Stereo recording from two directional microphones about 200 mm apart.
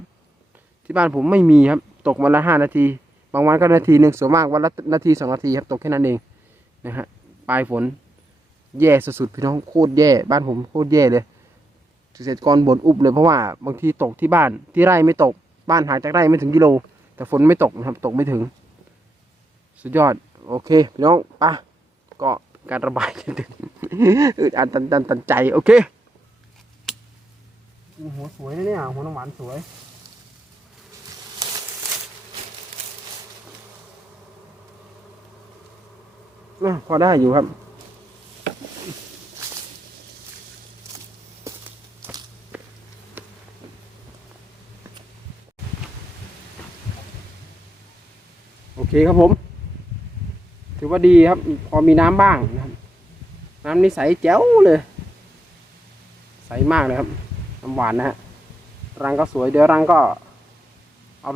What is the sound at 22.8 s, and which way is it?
Speech, 5° right (ahead or behind).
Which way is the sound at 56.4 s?
5° right (ahead or behind).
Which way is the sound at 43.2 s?
10° right (ahead or behind).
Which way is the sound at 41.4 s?
15° right (ahead or behind).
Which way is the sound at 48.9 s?
Centre (ahead or behind).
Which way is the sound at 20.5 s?
20° right (ahead or behind).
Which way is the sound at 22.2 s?
15° right (ahead or behind).